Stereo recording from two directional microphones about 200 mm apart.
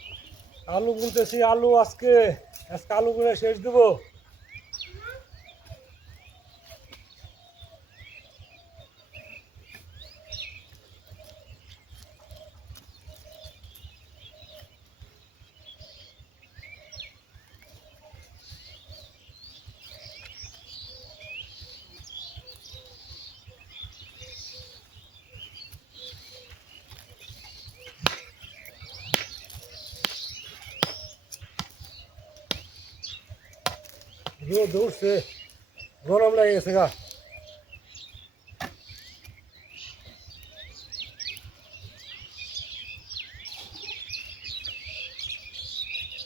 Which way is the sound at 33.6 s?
5° right (ahead or behind).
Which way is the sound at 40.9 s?
55° right (ahead or behind).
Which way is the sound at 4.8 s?
55° right (ahead or behind).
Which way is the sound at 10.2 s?
55° right (ahead or behind).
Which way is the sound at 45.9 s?
55° right (ahead or behind).